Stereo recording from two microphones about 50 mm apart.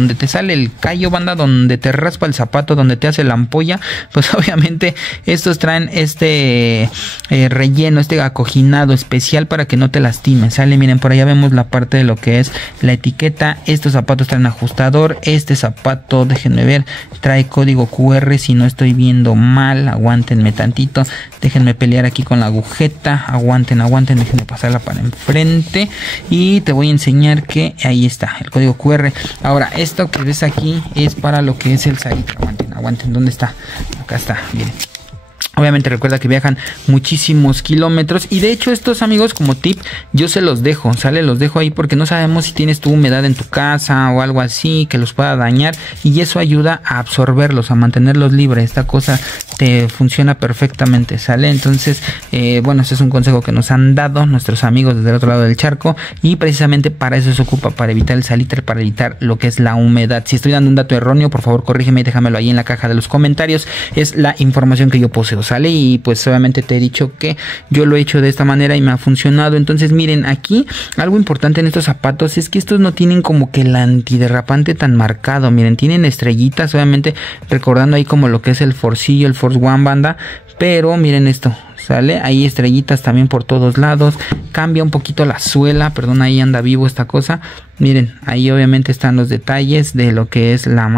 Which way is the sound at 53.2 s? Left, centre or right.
Right.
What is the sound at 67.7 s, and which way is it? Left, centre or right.
Speech, right.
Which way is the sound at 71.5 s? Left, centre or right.
Right.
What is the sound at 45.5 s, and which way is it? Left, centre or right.
Speech, right.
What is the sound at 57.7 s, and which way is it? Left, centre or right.
A man's voice, right.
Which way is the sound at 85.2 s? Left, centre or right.
Right.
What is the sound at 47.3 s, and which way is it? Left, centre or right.
Speech, right.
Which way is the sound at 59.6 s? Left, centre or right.
Centre.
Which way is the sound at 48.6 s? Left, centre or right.
Right.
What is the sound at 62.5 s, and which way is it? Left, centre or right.
Speech, right.